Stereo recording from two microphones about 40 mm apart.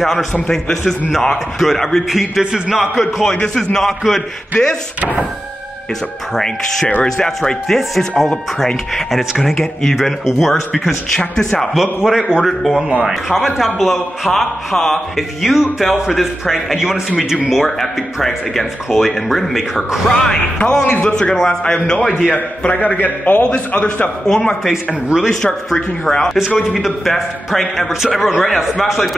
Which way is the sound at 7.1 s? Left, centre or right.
Centre.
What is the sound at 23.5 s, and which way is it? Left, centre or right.
A man's voice, left.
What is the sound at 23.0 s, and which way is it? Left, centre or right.
A man's voice, left.